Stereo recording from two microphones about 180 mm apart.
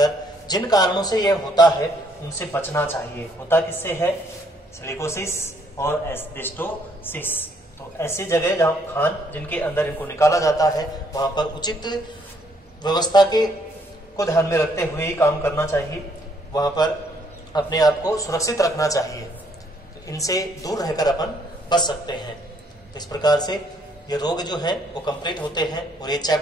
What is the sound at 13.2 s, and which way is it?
A man's voice, 20° left (ahead or behind).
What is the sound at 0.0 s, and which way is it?
A man's voice, 20° left (ahead or behind).